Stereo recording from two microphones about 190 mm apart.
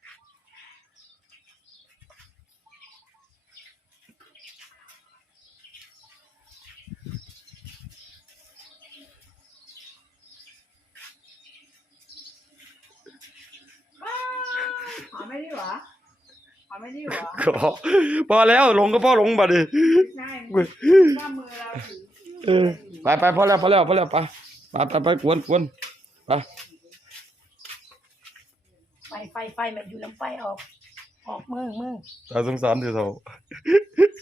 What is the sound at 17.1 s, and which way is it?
Speech, 5° right (ahead or behind).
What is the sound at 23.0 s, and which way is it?
A man's voice, 15° right (ahead or behind).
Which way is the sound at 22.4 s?
25° right (ahead or behind).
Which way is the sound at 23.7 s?
30° right (ahead or behind).